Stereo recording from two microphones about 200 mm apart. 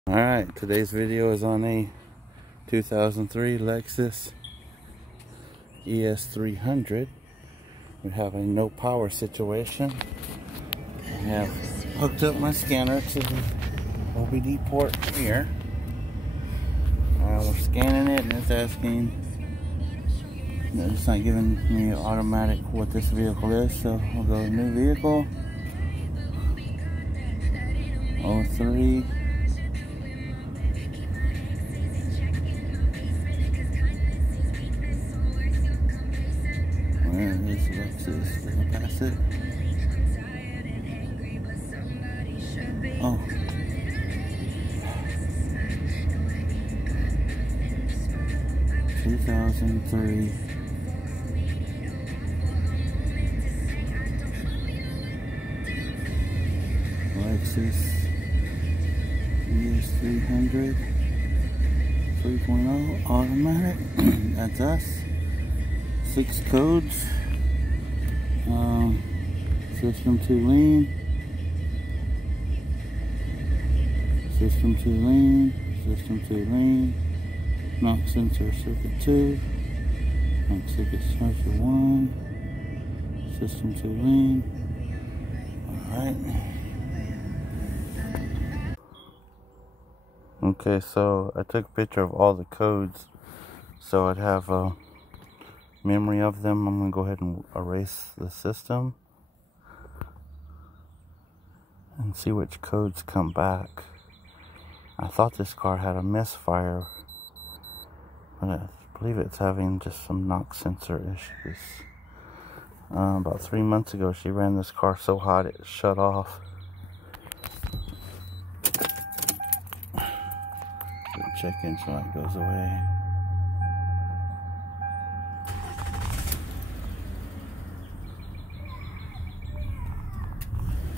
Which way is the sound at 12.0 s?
25° right (ahead or behind).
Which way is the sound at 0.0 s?
20° right (ahead or behind).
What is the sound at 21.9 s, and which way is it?
Speech, 15° right (ahead or behind).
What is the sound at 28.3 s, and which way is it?
Music, centre (ahead or behind).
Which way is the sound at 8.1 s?
25° right (ahead or behind).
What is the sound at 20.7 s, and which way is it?
Speech, 20° right (ahead or behind).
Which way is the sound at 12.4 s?
10° right (ahead or behind).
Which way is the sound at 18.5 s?
5° right (ahead or behind).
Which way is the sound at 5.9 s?
25° right (ahead or behind).